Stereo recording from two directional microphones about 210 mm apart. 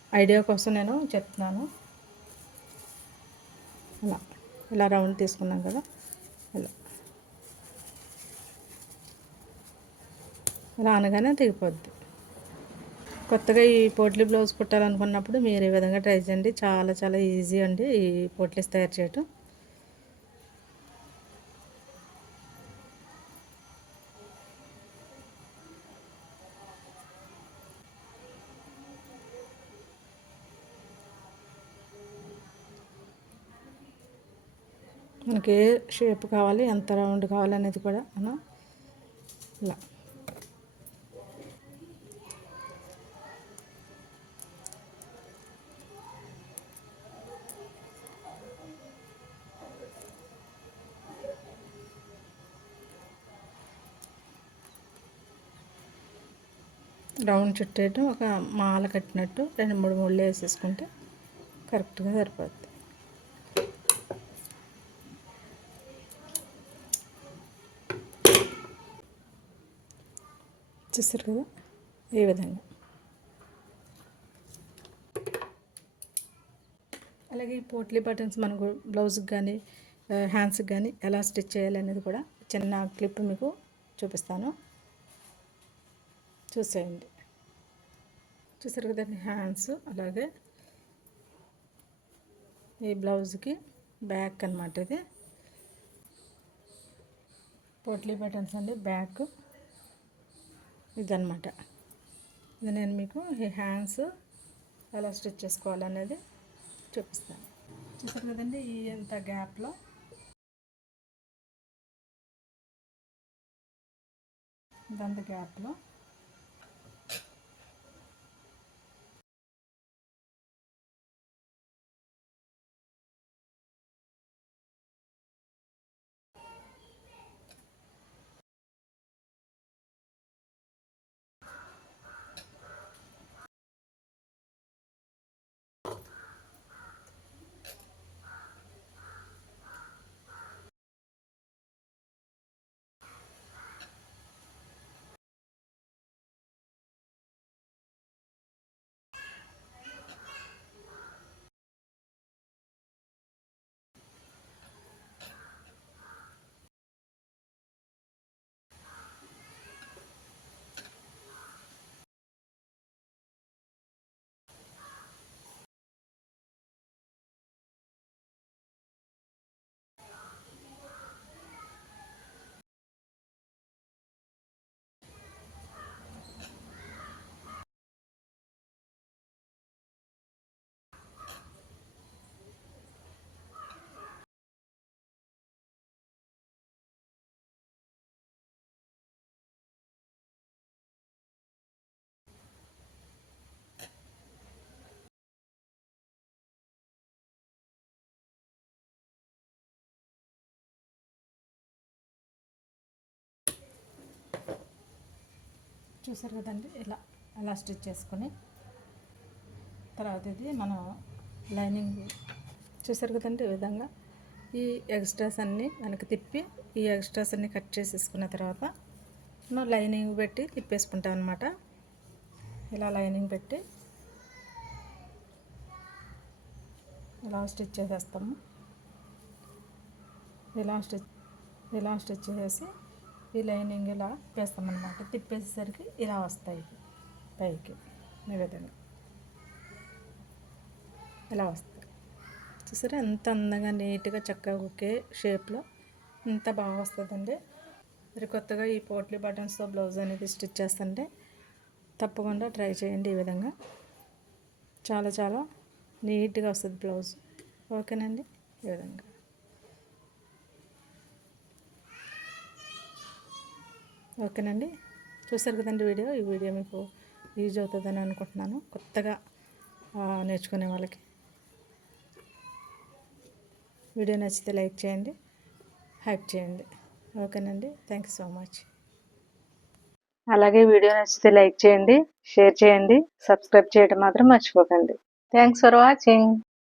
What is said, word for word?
Idea కోసం నేను చెప్తున్నాను. ఇలా ఇలా రౌండ్ తీసుకున్నాం కదా, ఇలా ఇలా అనగానే తెగిపోద్ది. కొత్తగా ఈ పోట్లీ బ్లౌజ్ కుట్టాలనుకున్నప్పుడు మీరు ఈ విధంగా ట్రై చేయండి. చాలా చాలా ఈజీ అండి ఈ పోట్లీస్ తయారు చేయటం. మనకి ఏ షేప్ కావాలి, ఎంత రౌండ్ కావాలి అనేది కూడా మనం ఇలా రౌండ్ చుట్టేయటం, ఒక మాల కట్టినట్టు రెండు మూడు ముళ్ళు వేసేసుకుంటే కరెక్ట్గా సరిపోద్ది. చూస్తారు కదా ఈ విధంగా. అలాగే ఈ పోట్లీ బటన్స్ మనకు బ్లౌజ్కి కానీ హ్యాండ్స్కి కానీ ఎలా స్టిచ్ చేయాలి అనేది కూడా చిన్న క్లిప్ మీకు చూపిస్తాను, చూసేయండి. చూసారు కదండి హ్యాండ్స్. అలాగే ఈ బ్లౌజ్కి బ్యాక్ అన్నమాట. ఇది పోట్లీ బటన్స్ అండి, బ్యాక్ ఇదన్నమాట. ఇది నేను మీకు ఈ హ్యాండ్స్ ఎలా స్టిచ్ చేసుకోవాలనేది చూపిస్తాను. చూసారు కదండి ఈ ఎంత గ్యాప్లో ఇదంత గ్యాప్లో చూసారు కదండి ఇలా అలా స్టిచ్ చేసుకొని తర్వాత ఇది మనం లైనింగ్ చూసారు కదండి ఈ విధంగా ఈ ఎక్స్ట్రాస్ అన్నీ వెనక్కి తిప్పి ఈ ఎక్స్ట్రాస్ అన్నీ కట్ చేసేసుకున్న తర్వాత మనం లైనింగ్ పెట్టి తిప్పేసుకుంటాం అన్నమాట. ఇలా లైనింగ్ పెట్టి ఇలా స్టిచ్ చేసేస్తాము. ఇలా స్టిచ్ ఇలా స్టిచ్ చేసి ఈ లైనింగ్ ఇలా వేస్తామన్నమాట. తిప్పేసేసరికి ఇలా వస్తాయి పైకి ఈ విధంగా ఇలా వస్తాయి. చూసారా ఎంత అందంగా నీట్గా చక్కగా ఒకే షేప్లో ఎంత బాగా వస్తుందండి. మరి కొత్తగా ఈ పోట్లీ బటన్స్తో బ్లౌజ్ అనేది స్టిచ్ చేస్తుంటే తప్పకుండా ట్రై చేయండి. ఈ విధంగా చాలా చాలా నీట్గా వస్తుంది బ్లౌజ్. ఓకేనండి. ఈ విధంగా ఓకేనండి. చూస్తారు కదండి వీడియో. ఈ వీడియో మీకు యూజ్ అవుతుందని అనుకుంటున్నాను కొత్తగా నేర్చుకునే వాళ్ళకి. వీడియో నచ్చితే లైక్ చేయండి, హైప్ చేయండి. ఓకేనండి. Thank you so much. అలాగే వీడియో నచ్చితే లైక్ చేయండి, షేర్ చేయండి, సబ్స్క్రైబ్ చేయడం మాత్రం మర్చిపోకండి. Thanks for watching.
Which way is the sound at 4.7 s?
35° right (ahead or behind).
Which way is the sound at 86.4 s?
35° right (ahead or behind).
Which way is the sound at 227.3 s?
30° right (ahead or behind).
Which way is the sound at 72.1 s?
30° right (ahead or behind).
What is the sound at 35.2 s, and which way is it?
Speech, 35° right (ahead or behind).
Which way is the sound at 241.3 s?
45° right (ahead or behind).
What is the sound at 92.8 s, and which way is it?
A woman's voice, 45° right (ahead or behind).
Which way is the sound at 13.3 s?
35° right (ahead or behind).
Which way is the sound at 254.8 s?
35° right (ahead or behind).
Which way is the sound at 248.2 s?
50° right (ahead or behind).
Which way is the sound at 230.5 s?
35° right (ahead or behind).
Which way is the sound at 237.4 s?
35° right (ahead or behind).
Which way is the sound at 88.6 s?
40° right (ahead or behind).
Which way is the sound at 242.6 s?
40° right (ahead or behind).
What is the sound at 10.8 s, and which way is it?
Speech, 40° right (ahead or behind).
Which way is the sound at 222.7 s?
45° right (ahead or behind).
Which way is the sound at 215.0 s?
45° right (ahead or behind).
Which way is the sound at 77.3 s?
50° right (ahead or behind).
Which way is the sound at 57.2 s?
40° right (ahead or behind).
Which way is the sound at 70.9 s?
30° right (ahead or behind).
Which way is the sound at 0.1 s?
40° right (ahead or behind).